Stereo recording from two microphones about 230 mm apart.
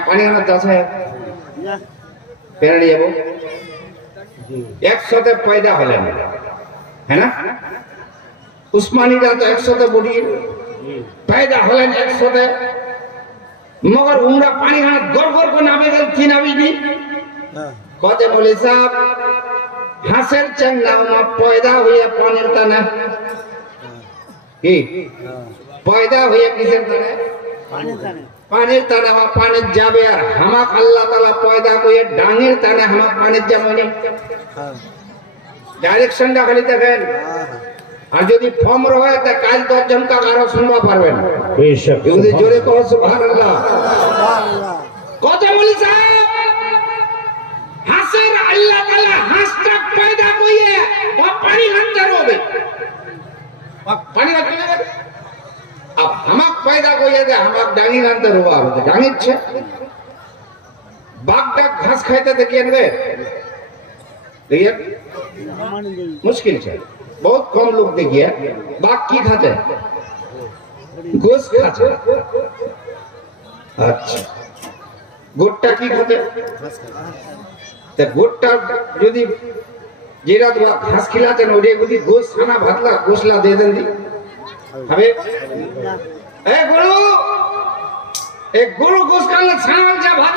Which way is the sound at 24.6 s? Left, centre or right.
Left.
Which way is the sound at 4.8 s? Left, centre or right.
Left.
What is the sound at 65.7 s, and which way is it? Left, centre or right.
A man's voice, left.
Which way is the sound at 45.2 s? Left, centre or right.
Left.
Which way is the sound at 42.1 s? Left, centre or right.
Left.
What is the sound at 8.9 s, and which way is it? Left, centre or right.
A man's voice, left.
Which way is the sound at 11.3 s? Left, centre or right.
Left.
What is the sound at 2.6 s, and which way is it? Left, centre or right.
A man's voice, left.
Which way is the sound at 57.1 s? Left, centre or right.
Left.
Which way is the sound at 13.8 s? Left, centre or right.
Left.